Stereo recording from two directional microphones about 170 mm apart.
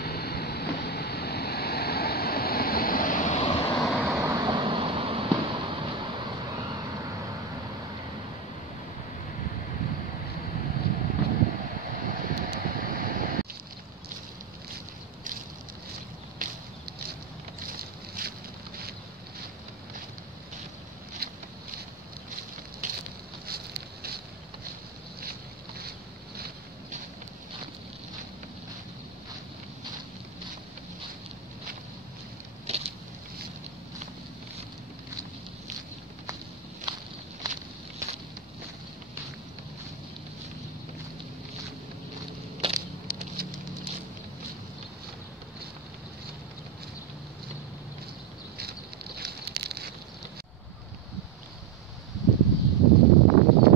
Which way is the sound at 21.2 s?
60° right (ahead or behind).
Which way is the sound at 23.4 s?
65° right (ahead or behind).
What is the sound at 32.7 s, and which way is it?
Boat, 40° right (ahead or behind).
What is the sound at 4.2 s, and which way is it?
Vehicle, 25° right (ahead or behind).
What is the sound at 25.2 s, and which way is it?
Boat, 65° right (ahead or behind).